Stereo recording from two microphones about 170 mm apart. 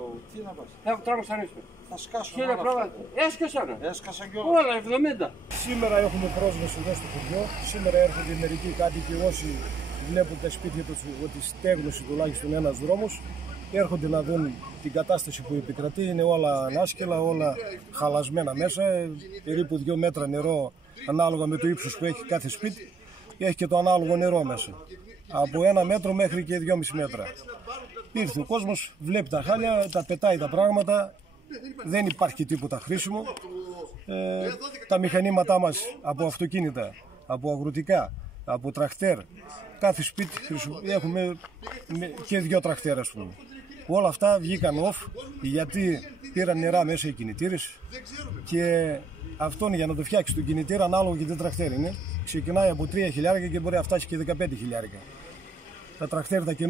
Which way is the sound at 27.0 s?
20° right (ahead or behind).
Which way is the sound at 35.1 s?
15° right (ahead or behind).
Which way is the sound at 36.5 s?
10° left (ahead or behind).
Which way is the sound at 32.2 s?
15° right (ahead or behind).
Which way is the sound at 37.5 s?
10° right (ahead or behind).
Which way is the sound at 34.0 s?
35° right (ahead or behind).